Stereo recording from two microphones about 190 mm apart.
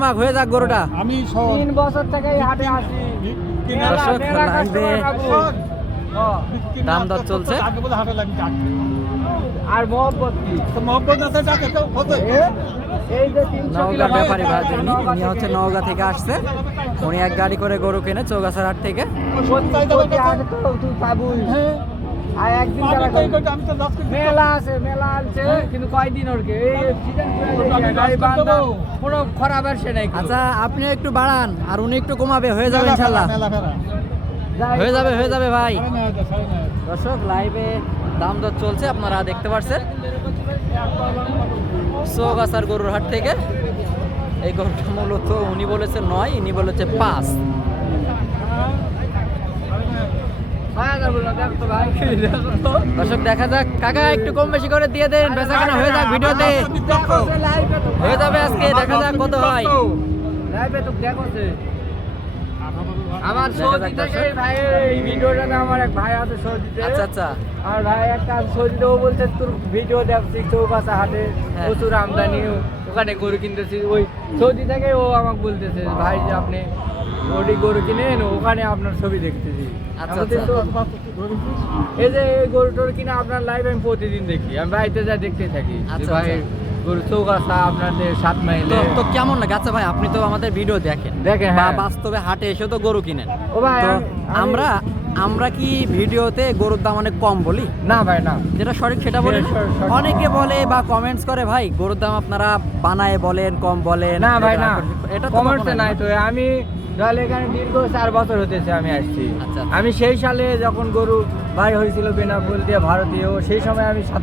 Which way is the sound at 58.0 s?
Centre (ahead or behind).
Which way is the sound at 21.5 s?
25° right (ahead or behind).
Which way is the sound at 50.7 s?
5° right (ahead or behind).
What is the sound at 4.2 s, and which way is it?
Speech, 10° left (ahead or behind).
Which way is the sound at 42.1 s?
5° right (ahead or behind).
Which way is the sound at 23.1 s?
20° right (ahead or behind).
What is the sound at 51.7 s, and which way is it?
Speech, 10° right (ahead or behind).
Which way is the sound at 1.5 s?
15° left (ahead or behind).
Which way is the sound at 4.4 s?
15° right (ahead or behind).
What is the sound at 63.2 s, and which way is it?
Speech, centre (ahead or behind).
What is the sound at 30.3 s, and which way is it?
Speech, 10° right (ahead or behind).